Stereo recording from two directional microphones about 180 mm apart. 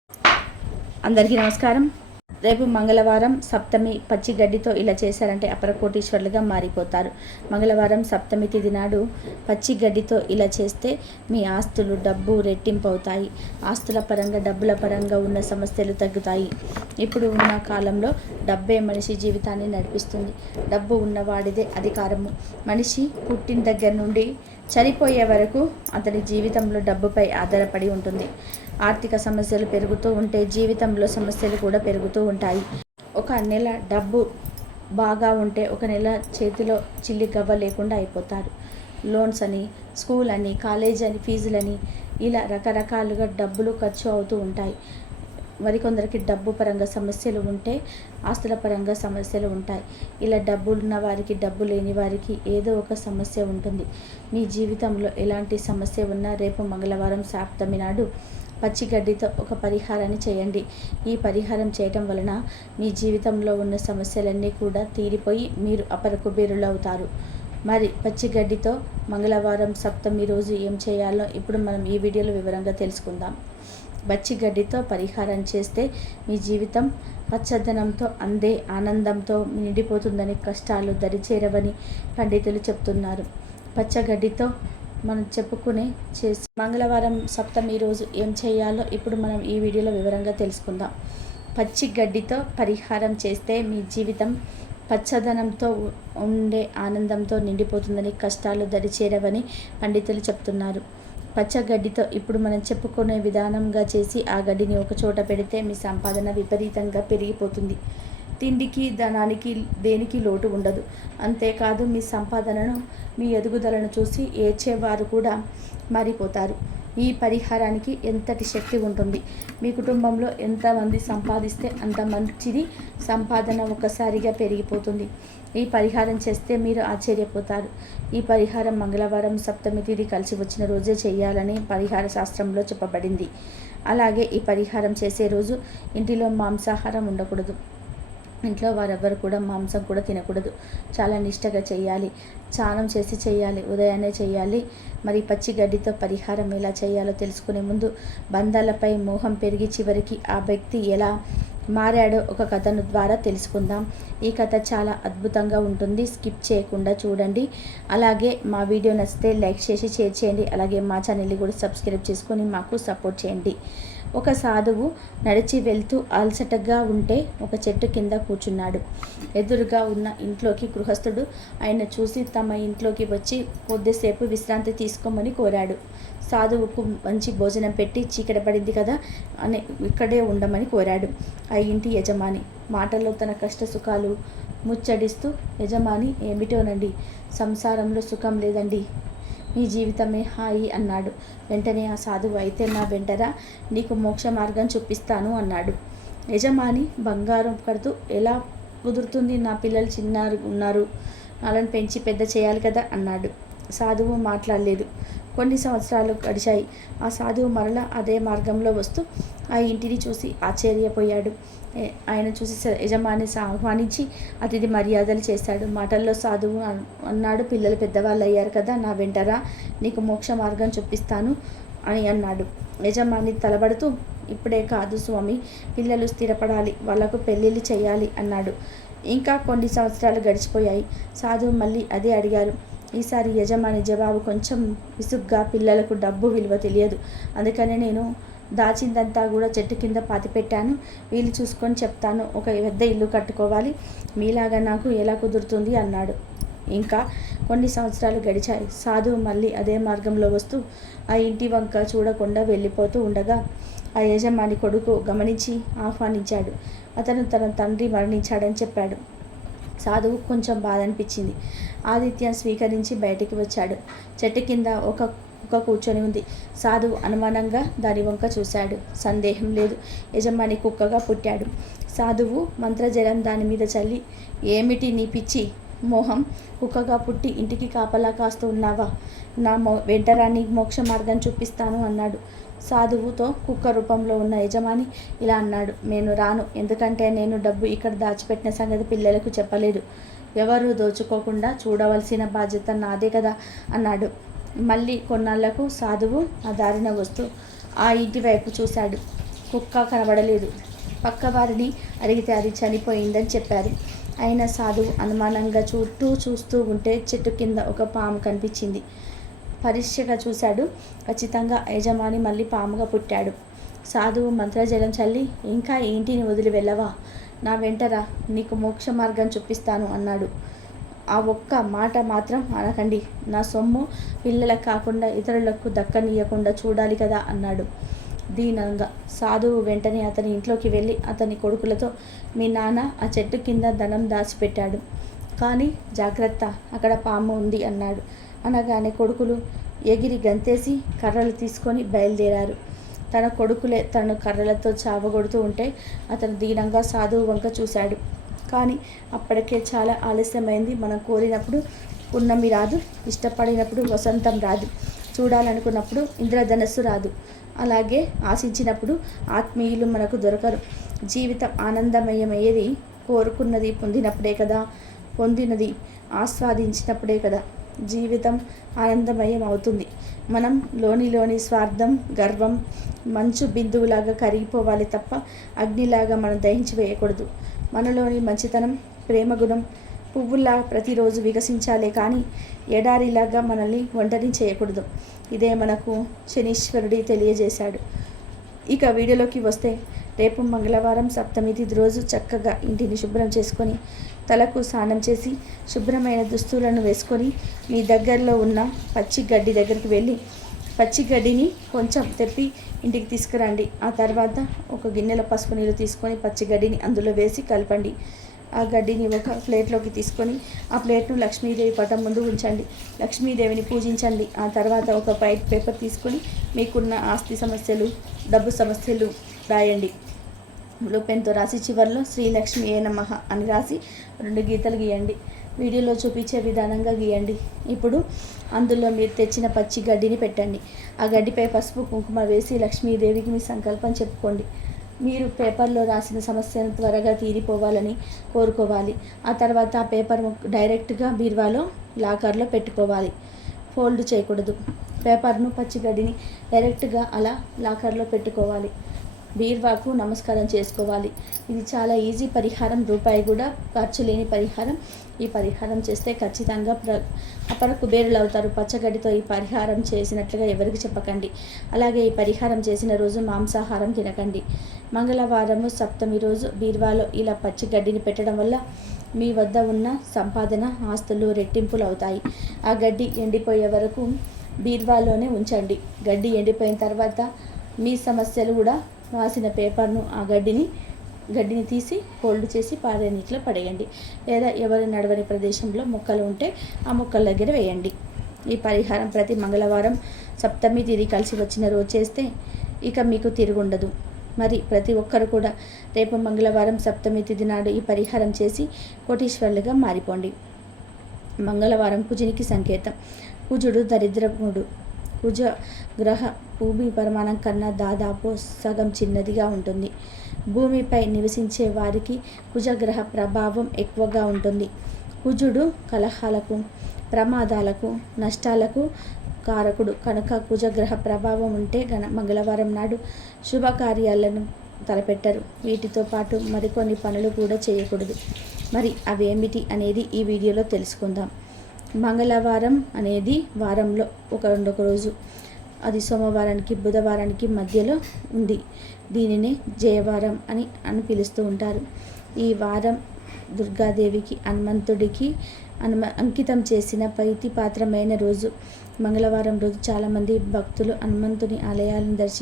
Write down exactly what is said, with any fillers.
అందరికీ నమస్కారం. రేపు మంగళవారం సప్తమి. పచ్చి గడ్డితో ఇలా చేశారంటే అపర కోటీశ్వరులుగా మారిపోతారు. మంగళవారం సప్తమి తిథి నాడు పచ్చి గడ్డితో ఇలా చేస్తే మీ ఆస్తులు డబ్బు రెట్టింపు అవుతాయి. ఆస్తుల పరంగా డబ్బుల పరంగా ఉన్న సమస్యలు తగ్గుతాయి. ఇప్పుడు ఉన్న కాలంలో డబ్బే మనిషి జీవితాన్ని నడిపిస్తుంది. డబ్బు ఉన్నవాడిదే అధికారము. మనిషి పుట్టిన దగ్గర నుండి చనిపోయే వరకు అతని జీవితంలో డబ్బుపై ఆధారపడి ఉంటుంది. ఆర్థిక సమస్యలు పెరుగుతూ ఉంటే జీవితంలో సమస్యలు కూడా పెరుగుతూ ఉంటాయి. ఒక నెల డబ్బు బాగా ఉంటే ఒక నెల చేతిలో చిల్లి గవ్వ లేకుండా అయిపోతారు. లోన్స్ అని, స్కూల్ అని, కాలేజ్ అని, ఫీజులని ఇలా రకరకాలుగా డబ్బులు ఖర్చు అవుతూ ఉంటాయి. మరికొందరికి డబ్బు పరంగా సమస్యలు ఉంటే ఆస్తుల పరంగా సమస్యలు ఉంటాయి. ఇలా డబ్బు ఉన్న వారికి, డబ్బు లేని వారికి ఏదో ఒక సమస్య ఉంటుంది. మీ జీవితంలో ఎలాంటి సమస్య ఉన్నా రేపు మంగళవారం సప్తమి నాడు పచ్చి గడ్డితో ఒక పరిహారాన్ని చేయండి. ఈ పరిహారం చేయటం వలన మీ జీవితంలో ఉన్న సమస్యలన్నీ కూడా తీరిపోయి మీరు అపర కుబేరులు అవుతారు. మరి పచ్చి గడ్డితో మంగళవారం సప్తమి రోజు ఏం చేయాలో ఇప్పుడు మనం ఈ వీడియోలో వివరంగా తెలుసుకుందాం. పచ్చి గడ్డితో పరిహారం చేస్తే మీ జీవితం పచ్చదనంతో అందే ఆనందంతో నిండిపోతుందని, కష్టాలు దరిచేరవని పండితులు చెప్తున్నారు. పచ్చగడ్డితో మనం చెప్పుకునే చేసి మంగళవారం సప్తమి రోజు ఏం చేయాలో ఇప్పుడు మనం ఈ వీడియోలో వివరంగా తెలుసుకుందాం. పచ్చి గడ్డితో పరిహారం చేస్తే మీ జీవితం పచ్చదనంతో ఉండే ఆనందంతో నిండిపోతుందని, కష్టాలు దరిచేరవని పండితులు చెప్తున్నారు. పచ్చగడ్డితో ఇప్పుడు మనం చెప్పుకునే విధానంగా చేసి ఆ గడ్డిని ఒక చోట పెడితే మీ సంపాదన విపరీతంగా పెరిగిపోతుంది. తిండికి, ధనానికి, దేనికి లోటు ఉండదు. అంతేకాదు మీ సంపాదనను, మీ ఎదుగుదలను చూసి ఏడ్చేవారు కూడా మారిపోతారు. ఈ పరిహారానికి ఎంతటి శక్తి ఉంటుంది. మీ కుటుంబంలో ఎంతమంది సంపాదిస్తే అంత మంచిది సంపాదన ఒక్కసారిగా పెరిగిపోతుంది. ఈ పరిహారం చేస్తే మీరు ఆశ్చర్యపోతారు. ఈ పరిహారం మంగళవారం సప్తమి తిథి కలిసి వచ్చిన రోజే చేయాలని పరిహార శాస్త్రంలో చెప్పబడింది. అలాగే ఈ పరిహారం చేసే రోజు ఇంటిలో మాంసాహారం ఉండకూడదు. ఇంట్లో వారెవ్వరు కూడా మాంసం కూడా తినకూడదు. చాలా నిష్టగా చేయాలి. స్నానం చేసి చేయాలి. ఉదయాన్నే చేయాలి. మరి పచ్చి గడ్డితో పరిహారం ఎలా చేయాలో తెలుసుకునే ముందు బంధాలపై మోహం పెరిగి చివరికి ఆ వ్యక్తి ఎలా మారాడో ఒక కథను ద్వారా తెలుసుకుందాం. ఈ కథ చాలా అద్భుతంగా ఉంటుంది. స్కిప్ చేయకుండా చూడండి. అలాగే మా వీడియో నచ్చితే లైక్ చేసి షేర్ చేయండి. అలాగే మా ఛానల్ని కూడా సబ్స్క్రైబ్ చేసుకొని మాకు సపోర్ట్ చేయండి. ఒక సాధువు నడిచి వెళ్తూ అలసటగా ఉంటే ఒక చెట్టు కింద కూర్చున్నాడు. ఎదురుగా ఉన్న ఇంట్లోకి గృహస్థుడు ఆయన చూసి తమ ఇంట్లోకి వచ్చి కొద్దిసేపు విశ్రాంతి తీసుకోమని కోరాడు. సాధువుకు మంచి భోజనం పెట్టి చీకటి పడింది కదా అని ఇక్కడే ఉండమని కోరాడు ఆ ఇంటి యజమాని. మాటల్లో తన కష్ట సుఖాలు ముచ్చడిస్తూ, యజమాని ఏమిటోనండి, సంసారంలో సుఖం లేదండి, మీ జీవితమే హాయి అన్నాడు. వెంటనే ఆ సాధువు, అయితే నా వెంటరా, నీకు మోక్ష మార్గం చూపిస్తాను అన్నాడు. యజమాని బంగారం కడుతూ, ఎలా కుదురుతుంది, నా పిల్లలు చిన్నారు ఉన్నారు, వాళ్ళని పెంచి పెద్ద చేయాలి కదా అన్నాడు. సాధువు మాట్లాడలేదు. కొన్ని సంవత్సరాలు గడిచాయి. ఆ సాధువు మరలా అదే మార్గంలో వస్తూ ఆ ఇంటిని చూసి ఆశ్చర్యపోయాడు. ఆయన చూసి యజమాని ఆహ్వానించి అతిథి మర్యాదలు చేశాడు. మాటల్లో సాధువు అన్నాడు, పిల్లలు పెద్దవాళ్ళు అయ్యారు కదా, నా వెంటరా, నీకు మోక్ష మార్గం చూపిస్తాను అని అన్నాడు. యజమాని తలబడుతూ, ఇప్పుడే కాదు స్వామి, పిల్లలు స్థిరపడాలి, వాళ్ళకు పెళ్ళిళ్ళు చేయాలి అన్నాడు. ఇంకా కొన్ని సంవత్సరాలు గడిచిపోయాయి. సాధువు మళ్ళీ అదే అడిగారు. ఈసారి యజమాని జవాబు కొంచెం విసుగ్గా, పిల్లలకు డబ్బు విలువ తెలియదు, అందుకనే నేను దాచిందంతా కూడా చెట్టు కింద పాతిపెట్టాను, వీళ్ళు చూసుకొని చెప్తాను, ఒక పెద్ద ఇల్లు కట్టుకోవాలి, మీలాగా నాకు ఎలా కుదురుతుంది అన్నాడు. ఇంకా కొన్ని సంవత్సరాలు గడిచాయి. సాధువు మళ్ళీ అదే మార్గంలో వస్తూ ఆ ఇంటి వంక చూడకుండా వెళ్ళిపోతూ ఉండగా ఆ యజమాని కొడుకు గమనించి ఆహ్వానించాడు. అతను తన తండ్రి మరణించాడని చెప్పాడు. సాధువు కొంచెం బాధ అనిపించింది. ఆతిథ్యం స్వీకరించి బయటికి వచ్చాడు. చెట్టు కింద ఒక కుక్క కూర్చొని ఉంది. సాధువు అనుమానంగా దాని వంక చూశాడు. సందేహం లేదు, యజమాని కుక్కగా పుట్టాడు. సాధువు మంత్రజలం దాని మీద చల్లి, ఏమిటి నీ పిచ్చి మోహం, కుక్కగా పుట్టి ఇంటికి కాపలా కాస్తూ ఉన్నావా, నా మో వెంటరా నీ మోక్ష మార్గం చూపిస్తాను అన్నాడు. సాధువుతో కుక్క రూపంలో ఉన్న యజమాని ఇలా అన్నాడు. నేను రాను, ఎందుకంటే నేను డబ్బు ఇక్కడ దాచిపెట్టిన సంగతి పిల్లలకు చెప్పలేదు. ఎవరు దోచుకోకుండా చూడవలసిన బాధ్యత నాదే కదా అన్నాడు. మళ్ళీ కొన్నాళ్లకు సాధువు ఆ దారిన వస్తూ ఆ ఇంటి వైపు చూశాడు. కుక్క కనబడలేదు. పక్క వారిని అడిగితే అది చనిపోయిందని చెప్పారు. అయినా సాధువు అనుమానంగా చుట్టూ చూస్తూ ఉంటే చెట్టు కింద ఒక పాము కనిపించింది. పరీక్షగా చూశాడు. ఖచ్చితంగా యజమాని మళ్ళీ పాముగా పుట్టాడు. సాధువు మంత్రజలం చల్లి, ఇంకా ఏంటిని వదిలి వెళ్ళవా, నా వెంటరా, నీకు మోక్ష మార్గం చూపిస్తాను అన్నాడు. ఆ ఒక్క మాట మాత్రం అనకండి, నా సొమ్ము పిల్లలకు కాకుండా ఇతరులకు దక్కనీయకుండా చూడాలి కదా అన్నాడు దీనంగా. సాధువు వెంటనే అతని ఇంట్లోకి వెళ్ళి అతని కొడుకులతో, మీ నాన్న ఆ చెట్టు కింద ధనం దాచిపెట్టాడు, కానీ జాగ్రత్త, అక్కడ పాము ఉంది అన్నాడు. అనగానే కొడుకులు ఎగిరి గంతేసి కర్రలు తీసుకొని బయలుదేరారు. తన కొడుకులే తను కర్రలతో చావగొడుతూ ఉంటే అతను దీనంగా సాధువు వంక చూశాడు. కానీ అప్పటికే చాలా ఆలస్యమైంది. మనం కోరినప్పుడు పున్నమి రాదు, ఇష్టపడినప్పుడు వసంతం రాదు, చూడాలనుకున్నప్పుడు ఇంద్రధనస్సు రాదు, అలాగే ఆశించినప్పుడు ఆత్మీయులు మనకు దొరకరు. జీవితం ఆనందమయమయ్యేది కోరుకున్నది పొందినప్పుడే కదా, పొందినది ఆస్వాదించినప్పుడే కదా జీవితం ఆనందమయం అవుతుంది. మనం లోనిలోని స్వార్థం, గర్వం మంచు బిందువులాగా కరిగిపోవాలి తప్ప అగ్నిలాగా మనం దహించి వేయకూడదు. మనలోని మంచితనం, ప్రేమ గుణం పువ్వులా ప్రతిరోజు వికసించాలే కానీ ఎడారిలాగా మనల్ని ఒంటరి చేయకూడదు. ఇదే మనకు శనీశ్వరుడి తెలియజేశాడు. ఇక వీడియోలోకి వస్తే, రేపు మంగళవారం సప్తమి తిథి రోజు చక్కగా ఇంటిని శుభ్రం చేసుకొని తలకు స్నానం చేసి శుభ్రమైన దుస్తులను వేసుకొని మీ దగ్గరలో ఉన్న పచ్చి గడ్డి దగ్గరికి వెళ్ళి పచ్చి గడ్డిని కొంచెం తెప్పి ఇంటికి తీసుకురండి. ఆ తర్వాత ఒక గిన్నెలో పసుపు నీళ్ళు తీసుకొని పచ్చి గడ్డిని అందులో వేసి కలపండి. ఆ గడ్డిని ఒక ప్లేట్లోకి తీసుకొని ఆ ప్లేట్ను లక్ష్మీదేవి పటం ముందు ఉంచండి. లక్ష్మీదేవిని పూజించండి. ఆ తర్వాత ఒక వైట్ పేపర్ తీసుకొని మీకున్న ఆస్తి సమస్యలు, డబ్బు సమస్యలు రాయండి. పెన్తో రాసి చివరిలో శ్రీలక్ష్మి ఏ నమః అని రాసి రెండు గీతలు గీయండి. వీడియోలో చూపించే విధానంగా గీయండి. ఇప్పుడు అందులో మీరు తెచ్చిన పచ్చి గడ్డిని పెట్టండి. ఆ గడ్డిపై పసుపు కుంకుమ వేసి లక్ష్మీదేవికి మీ సంకల్పం చెప్పుకోండి. మీరు పేపర్లో రాసిన సమస్యను త్వరగా తీరిపోవాలని కోరుకోవాలి. ఆ తర్వాత ఆ పేపర్ డైరెక్ట్గా బీరువాలో లాకర్లో పెట్టుకోవాలి. ఫోల్డ్ చేయకూడదు. పేపర్ను పచ్చి గడ్డిని డైరెక్ట్గా అలా లాకర్లో పెట్టుకోవాలి. బీర్వాకు నమస్కారం చేసుకోవాలి. ఇది చాలా ఈజీ పరిహారం, రూపాయి కూడా ఖర్చు లేని పరిహారం. ఈ పరిహారం చేస్తే ఖచ్చితంగా ప్ర అపర కుబేరులు అవుతారు. పచ్చగడ్డితో ఈ పరిహారం చేసినట్లుగా ఎవరికి చెప్పకండి. అలాగే ఈ పరిహారం చేసిన రోజు మాంసాహారం తినకండి. మంగళవారము సప్తమి రోజు బీర్వాలో ఇలా పచ్చిగడ్డిని పెట్టడం వల్ల మీ వద్ద ఉన్న సంపాదన, ఆస్తులు రెట్టింపులు అవుతాయి. ఆ గడ్డి ఎండిపోయే వరకు బీర్వాలోనే ఉంచండి. గడ్డి ఎండిపోయిన తర్వాత మీ సమస్యలు కూడా రాసిన పేపర్ను ఆ గడ్డిని గడ్డిని తీసి ఫోల్డ్ చేసి పారే నీటిలో పడేయండి. లేదా ఎవరి నడవని ప్రదేశంలో మొక్కలు ఉంటే ఆ మొక్కల దగ్గర వేయండి. ఈ పరిహారం ప్రతి మంగళవారం సప్తమి తిథి కలిసి వచ్చిన రోజు చేస్తే ఇక మీకు తిరుగుండదు. మరి ప్రతి ఒక్కరు కూడా రేపు మంగళవారం సప్తమి తిథి నాడు ఈ పరిహారం చేసి కోటీశ్వరులుగా మారిపోండి. మంగళవారం కుజునికి సంకేతం. కుజుడు దరిద్రముడు. కుజ గ్రహ భూమి పరిమాణం కన్నా దాదాపు సగం చిన్నదిగా ఉంటుంది. భూమిపై నివసించే వారికి కుజగ్రహ ప్రభావం ఎక్కువగా ఉంటుంది. కుజుడు కలహాలకు, ప్రమాదాలకు, నష్టాలకు కారకుడు కనుక కుజగ్రహ ప్రభావం ఉంటే గణ మంగళవారం నాడు శుభకార్యాలను తలపెట్టరు. వీటితో పాటు మరికొన్ని పనులు కూడా చేయకూడదు. మరి అవేమిటి అనేది ఈ వీడియోలో తెలుసుకుందాం. మంగళవారం అనేది వారంలో ఒక రెండొక రోజు. అది సోమవారానికి బుధవారానికి మధ్యలో ఉంది. దీనినే జయవారం అని అని పిలుస్తూ ఉంటారు. ఈ వారం దుర్గాదేవికి, హనుమంతుడికి అనుమ అంకితం చేసిన ప్రీతిపాత్రమైన రోజు. మంగళవారం రోజు చాలామంది భక్తులు హనుమంతుని ఆలయాలను దర్శించి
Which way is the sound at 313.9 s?
20° right (ahead or behind).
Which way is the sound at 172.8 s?
20° right (ahead or behind).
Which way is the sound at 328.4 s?
15° right (ahead or behind).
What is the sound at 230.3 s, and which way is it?
A woman's voice, 20° right (ahead or behind).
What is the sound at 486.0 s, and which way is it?
A woman's voice, 25° right (ahead or behind).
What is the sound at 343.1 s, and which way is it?
A woman's voice, 15° right (ahead or behind).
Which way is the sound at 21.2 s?
20° right (ahead or behind).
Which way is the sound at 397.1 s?
20° right (ahead or behind).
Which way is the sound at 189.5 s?
20° right (ahead or behind).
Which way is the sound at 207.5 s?
20° right (ahead or behind).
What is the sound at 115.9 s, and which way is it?
A woman's voice, 20° right (ahead or behind).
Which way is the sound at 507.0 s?
15° right (ahead or behind).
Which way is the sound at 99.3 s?
75° right (ahead or behind).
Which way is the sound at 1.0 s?
15° right (ahead or behind).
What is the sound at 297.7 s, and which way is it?
A woman's voice, 20° right (ahead or behind).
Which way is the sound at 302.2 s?
15° right (ahead or behind).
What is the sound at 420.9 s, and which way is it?
A woman's voice, 20° right (ahead or behind).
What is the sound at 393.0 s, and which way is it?
A woman's voice, centre (ahead or behind).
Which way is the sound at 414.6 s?
25° right (ahead or behind).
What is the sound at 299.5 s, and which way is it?
Speech, 35° right (ahead or behind).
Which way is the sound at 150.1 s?
15° right (ahead or behind).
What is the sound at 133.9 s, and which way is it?
A woman's voice, 15° right (ahead or behind).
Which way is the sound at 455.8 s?
20° right (ahead or behind).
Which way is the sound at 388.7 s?
25° right (ahead or behind).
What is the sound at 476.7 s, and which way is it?
A woman's voice, 20° right (ahead or behind).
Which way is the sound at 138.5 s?
10° right (ahead or behind).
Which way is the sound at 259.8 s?
15° right (ahead or behind).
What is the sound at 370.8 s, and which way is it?
A woman's voice, 20° right (ahead or behind).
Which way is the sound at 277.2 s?
20° right (ahead or behind).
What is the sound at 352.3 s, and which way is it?
A woman's voice, 20° right (ahead or behind).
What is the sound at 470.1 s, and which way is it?
A woman's voice, 20° right (ahead or behind).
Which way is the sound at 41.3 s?
15° right (ahead or behind).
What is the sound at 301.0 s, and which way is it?
A woman's voice, 20° right (ahead or behind).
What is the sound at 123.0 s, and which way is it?
A woman's voice, 15° right (ahead or behind).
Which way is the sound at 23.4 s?
15° right (ahead or behind).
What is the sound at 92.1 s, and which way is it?
A woman's voice, 15° right (ahead or behind).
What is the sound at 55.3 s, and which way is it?
A woman's voice, 15° right (ahead or behind).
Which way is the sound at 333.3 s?
15° right (ahead or behind).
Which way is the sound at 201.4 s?
20° right (ahead or behind).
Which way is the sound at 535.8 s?
15° right (ahead or behind).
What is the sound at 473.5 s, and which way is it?
A woman's voice, 25° right (ahead or behind).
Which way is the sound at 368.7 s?
20° right (ahead or behind).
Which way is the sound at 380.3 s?
20° right (ahead or behind).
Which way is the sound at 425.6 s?
25° right (ahead or behind).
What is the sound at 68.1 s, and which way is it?
A woman's voice, 15° right (ahead or behind).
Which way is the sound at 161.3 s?
10° right (ahead or behind).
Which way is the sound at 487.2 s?
85° right.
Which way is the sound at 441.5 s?
20° right (ahead or behind).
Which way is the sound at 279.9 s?
20° right (ahead or behind).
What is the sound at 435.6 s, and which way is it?
A woman's voice, 20° right (ahead or behind).